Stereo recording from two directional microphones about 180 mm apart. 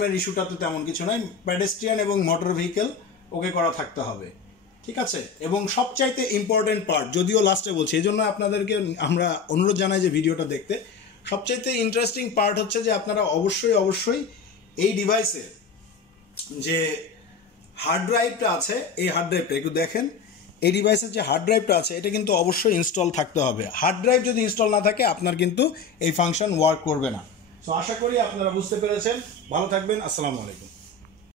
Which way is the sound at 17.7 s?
65° left (ahead or behind).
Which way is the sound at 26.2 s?
40° left (ahead or behind).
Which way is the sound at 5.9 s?
55° left (ahead or behind).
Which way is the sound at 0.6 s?
55° left (ahead or behind).